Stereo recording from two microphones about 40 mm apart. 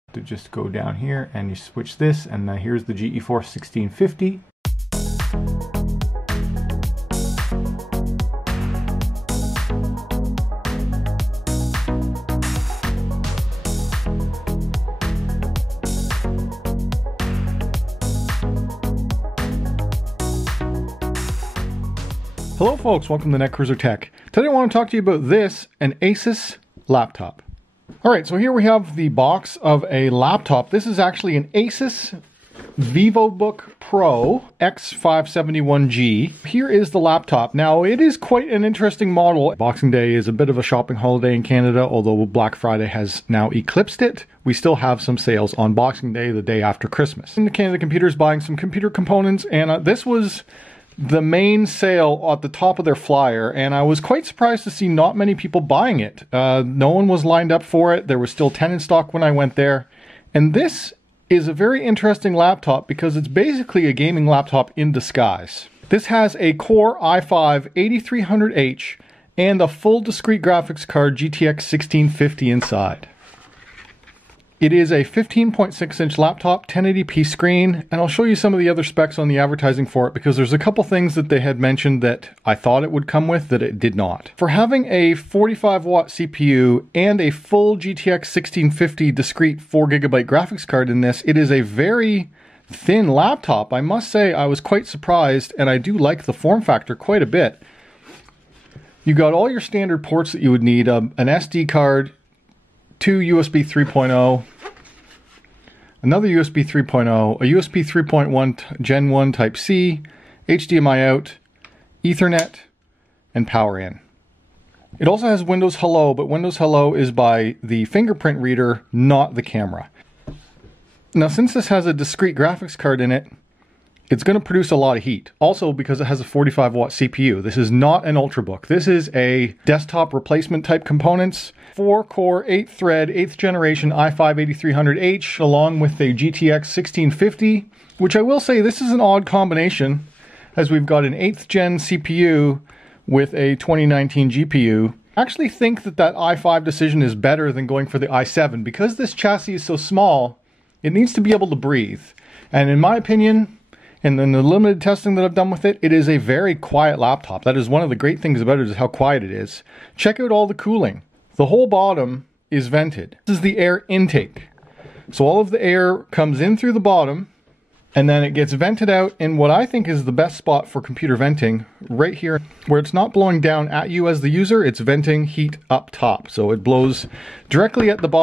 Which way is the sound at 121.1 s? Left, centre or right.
Centre.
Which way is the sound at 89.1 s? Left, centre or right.
Centre.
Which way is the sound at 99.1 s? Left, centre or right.
Right.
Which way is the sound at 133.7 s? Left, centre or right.
Right.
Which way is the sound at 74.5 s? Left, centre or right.
Right.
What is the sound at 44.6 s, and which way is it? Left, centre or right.
Speech, right.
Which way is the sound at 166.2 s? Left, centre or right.
Centre.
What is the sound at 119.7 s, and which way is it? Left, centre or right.
Speech, centre.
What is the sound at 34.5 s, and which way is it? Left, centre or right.
Speech, centre.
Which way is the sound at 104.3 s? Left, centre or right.
Right.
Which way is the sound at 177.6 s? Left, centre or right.
Right.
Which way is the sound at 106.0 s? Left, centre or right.
Right.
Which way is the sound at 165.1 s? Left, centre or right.
Right.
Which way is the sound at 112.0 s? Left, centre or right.
Centre.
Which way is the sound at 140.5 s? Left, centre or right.
Right.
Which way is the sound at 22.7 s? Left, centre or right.
Centre.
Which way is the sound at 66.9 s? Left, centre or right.
Centre.